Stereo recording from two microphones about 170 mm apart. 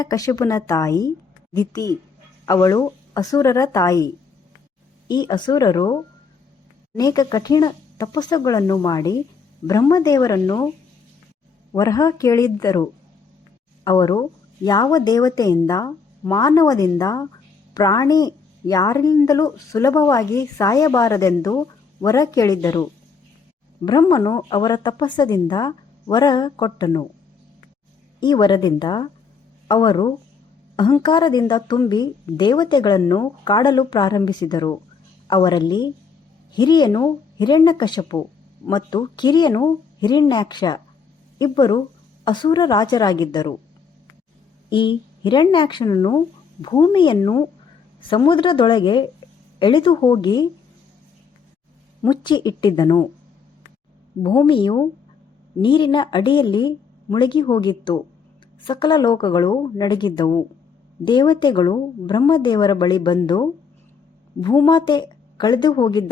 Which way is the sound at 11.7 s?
20° left (ahead or behind).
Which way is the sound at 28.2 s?
25° left (ahead or behind).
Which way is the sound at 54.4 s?
30° left (ahead or behind).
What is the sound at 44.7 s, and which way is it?
Speech, 30° left (ahead or behind).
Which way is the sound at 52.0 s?
25° left (ahead or behind).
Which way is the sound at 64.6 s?
25° left (ahead or behind).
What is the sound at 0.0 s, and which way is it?
A woman's voice, 20° left (ahead or behind).